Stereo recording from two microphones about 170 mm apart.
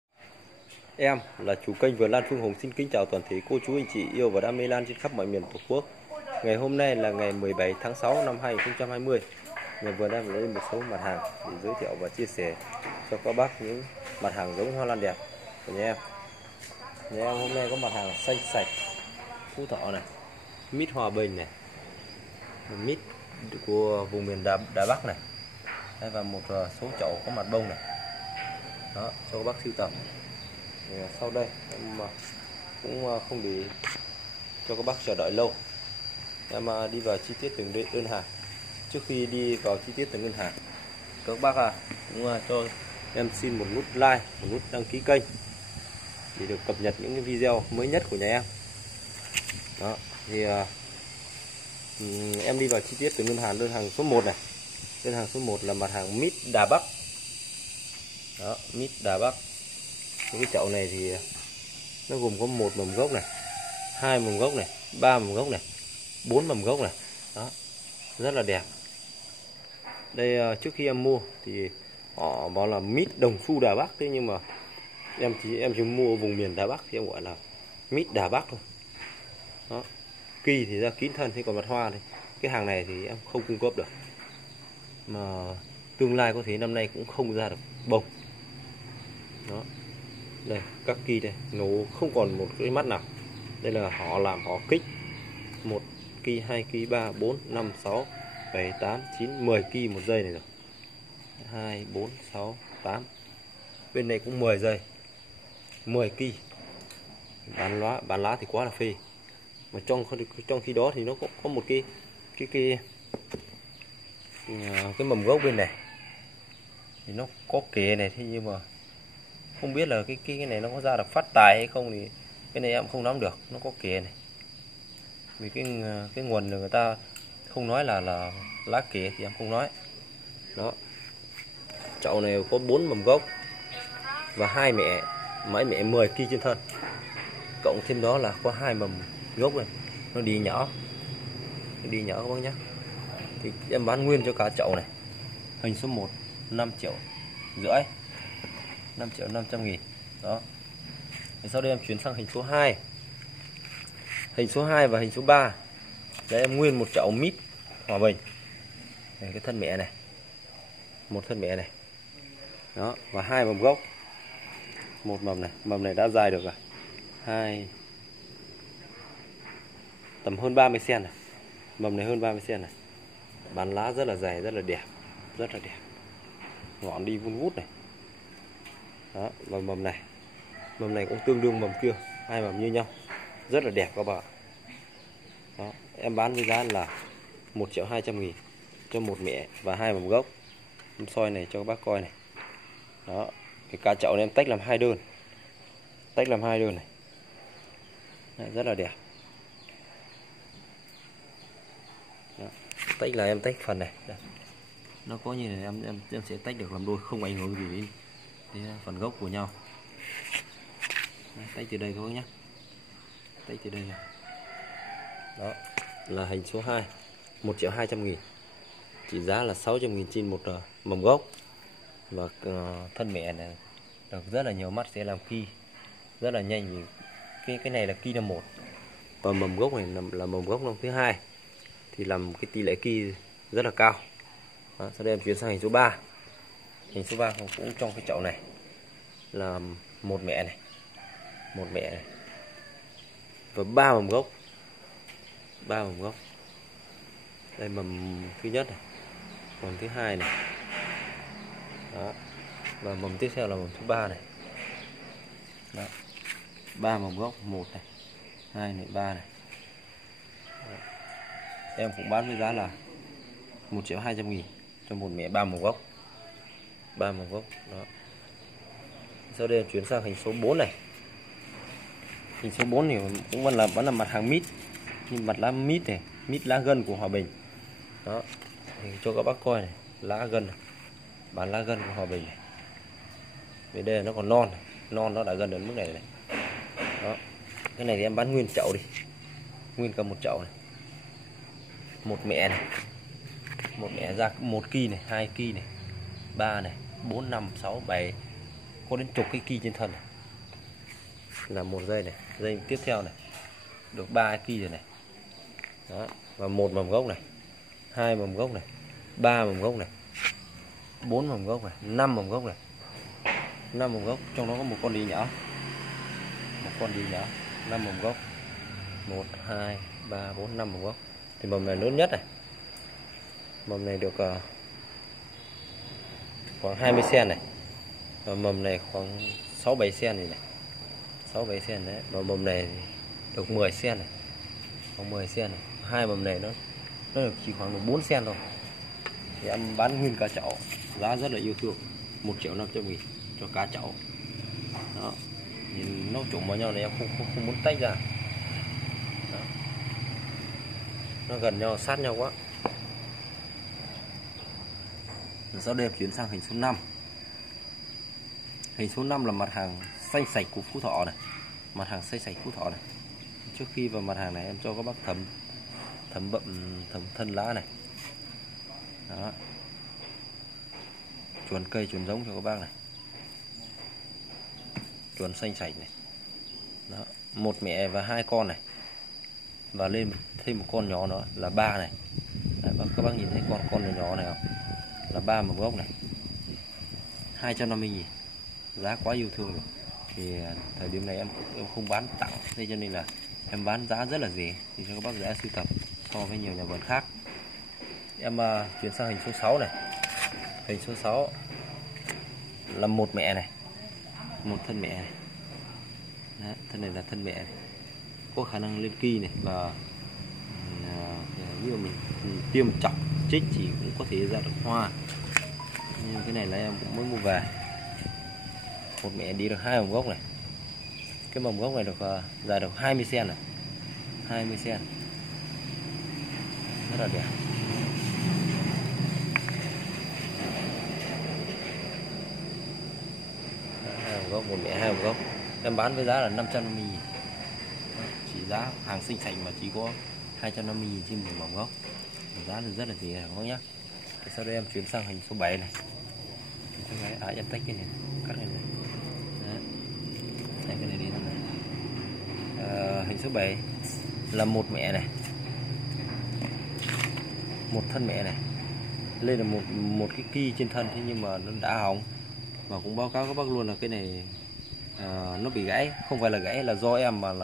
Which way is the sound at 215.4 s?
20° left (ahead or behind).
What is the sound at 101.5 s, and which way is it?
Speech, 5° left (ahead or behind).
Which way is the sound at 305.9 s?
10° left (ahead or behind).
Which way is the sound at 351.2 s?
Centre (ahead or behind).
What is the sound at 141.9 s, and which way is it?
Speech, 10° left (ahead or behind).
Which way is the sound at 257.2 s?
Centre (ahead or behind).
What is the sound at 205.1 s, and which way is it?
Speech, centre (ahead or behind).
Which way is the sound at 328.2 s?
5° left (ahead or behind).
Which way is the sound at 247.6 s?
10° left (ahead or behind).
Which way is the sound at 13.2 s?
5° left (ahead or behind).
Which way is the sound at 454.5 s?
15° left (ahead or behind).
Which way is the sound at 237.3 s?
25° left (ahead or behind).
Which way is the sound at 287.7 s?
5° left (ahead or behind).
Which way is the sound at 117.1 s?
10° left (ahead or behind).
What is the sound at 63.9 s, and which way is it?
Speech, 5° left (ahead or behind).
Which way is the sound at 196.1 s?
5° left (ahead or behind).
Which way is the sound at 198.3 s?
10° left (ahead or behind).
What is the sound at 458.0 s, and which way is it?
Speech, 15° left (ahead or behind).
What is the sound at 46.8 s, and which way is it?
Speech, 5° left (ahead or behind).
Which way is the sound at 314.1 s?
5° left (ahead or behind).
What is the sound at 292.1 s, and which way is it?
Speech, 10° left (ahead or behind).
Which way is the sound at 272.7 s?
10° left (ahead or behind).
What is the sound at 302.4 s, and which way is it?
Speech, 5° left (ahead or behind).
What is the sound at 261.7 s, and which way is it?
Speech, 5° left (ahead or behind).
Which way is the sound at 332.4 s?
10° left (ahead or behind).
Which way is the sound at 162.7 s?
15° left (ahead or behind).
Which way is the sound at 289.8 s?
5° left (ahead or behind).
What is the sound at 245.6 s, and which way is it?
Speech, 5° left (ahead or behind).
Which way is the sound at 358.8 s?
10° left (ahead or behind).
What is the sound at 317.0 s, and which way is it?
Speech, 10° left (ahead or behind).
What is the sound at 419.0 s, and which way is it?
Speech, 5° left (ahead or behind).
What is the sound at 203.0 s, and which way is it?
Speech, 25° left (ahead or behind).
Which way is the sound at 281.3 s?
Centre (ahead or behind).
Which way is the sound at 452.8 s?
15° left (ahead or behind).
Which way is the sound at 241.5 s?
5° left (ahead or behind).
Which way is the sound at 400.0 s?
15° left (ahead or behind).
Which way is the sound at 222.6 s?
10° left (ahead or behind).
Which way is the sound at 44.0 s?
5° left (ahead or behind).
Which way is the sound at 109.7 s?
15° left (ahead or behind).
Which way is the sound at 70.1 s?
10° left (ahead or behind).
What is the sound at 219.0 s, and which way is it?
Speech, 35° left (ahead or behind).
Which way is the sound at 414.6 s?
5° left (ahead or behind).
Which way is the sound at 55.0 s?
15° left (ahead or behind).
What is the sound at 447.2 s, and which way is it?
Speech, 10° left (ahead or behind).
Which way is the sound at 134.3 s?
15° left (ahead or behind).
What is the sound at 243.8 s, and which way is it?
Speech, 15° left (ahead or behind).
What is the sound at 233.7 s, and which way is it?
Speech, 10° left (ahead or behind).